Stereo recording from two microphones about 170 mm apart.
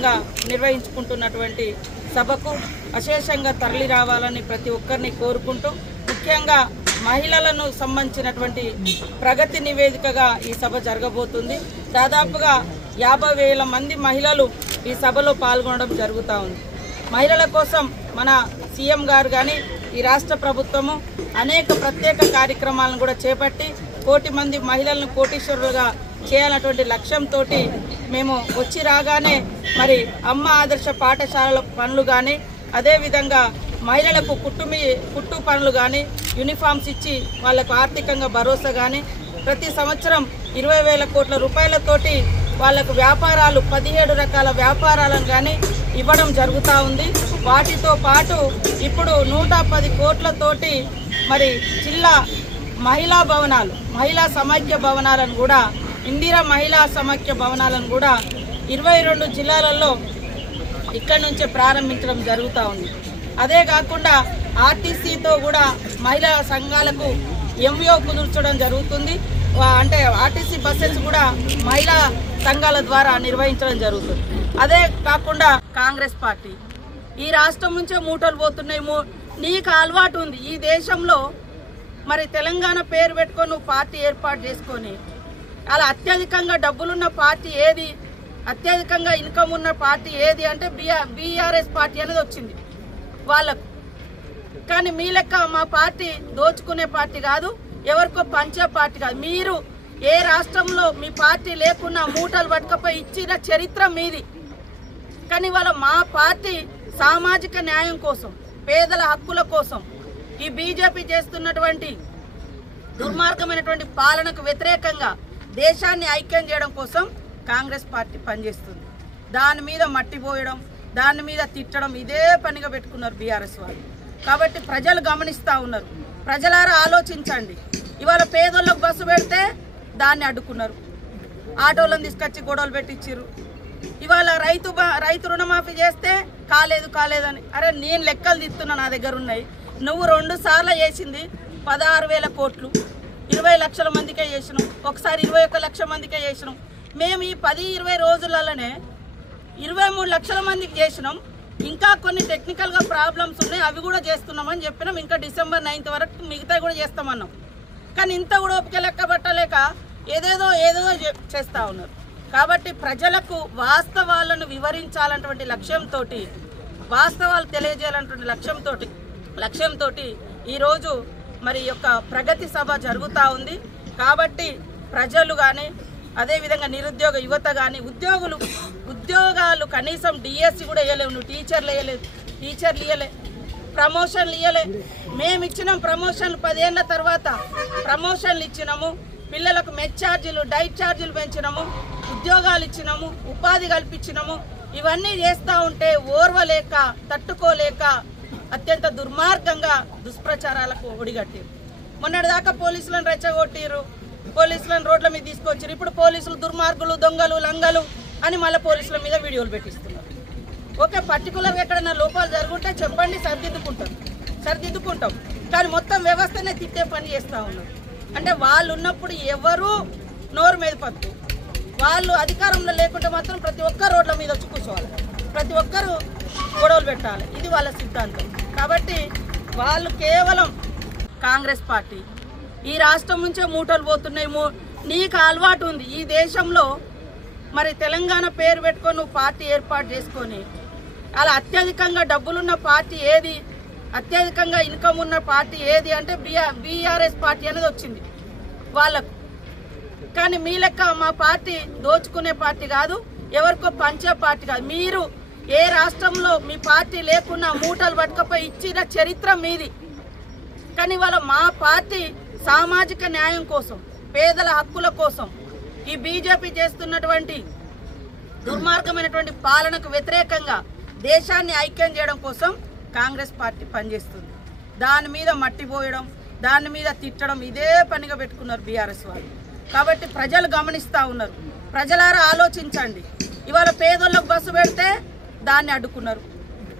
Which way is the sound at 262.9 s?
5° left (ahead or behind).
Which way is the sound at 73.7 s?
5° right (ahead or behind).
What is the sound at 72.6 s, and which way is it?
Speech, 25° left (ahead or behind).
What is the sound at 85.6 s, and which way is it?
Speech, 5° left (ahead or behind).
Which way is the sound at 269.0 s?
Centre (ahead or behind).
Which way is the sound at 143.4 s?
Centre (ahead or behind).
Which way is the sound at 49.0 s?
25° left (ahead or behind).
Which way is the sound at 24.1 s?
25° left (ahead or behind).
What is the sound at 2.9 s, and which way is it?
A woman's voice, 30° left (ahead or behind).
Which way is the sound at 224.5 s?
25° left (ahead or behind).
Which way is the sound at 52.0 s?
25° left (ahead or behind).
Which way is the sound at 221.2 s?
30° left (ahead or behind).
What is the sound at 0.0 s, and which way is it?
Speech, 35° left (ahead or behind).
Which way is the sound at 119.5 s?
Centre (ahead or behind).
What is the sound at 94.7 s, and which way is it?
Speech, 5° left (ahead or behind).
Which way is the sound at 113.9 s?
Centre (ahead or behind).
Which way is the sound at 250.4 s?
5° left (ahead or behind).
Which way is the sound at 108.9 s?
5° left (ahead or behind).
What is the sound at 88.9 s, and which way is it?
Speech, 5° left (ahead or behind).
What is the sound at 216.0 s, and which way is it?
Speech, centre (ahead or behind).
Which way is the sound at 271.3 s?
Centre (ahead or behind).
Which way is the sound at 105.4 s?
5° left (ahead or behind).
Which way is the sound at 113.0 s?
25° left (ahead or behind).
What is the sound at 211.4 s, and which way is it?
Speech, centre (ahead or behind).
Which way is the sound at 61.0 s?
25° left (ahead or behind).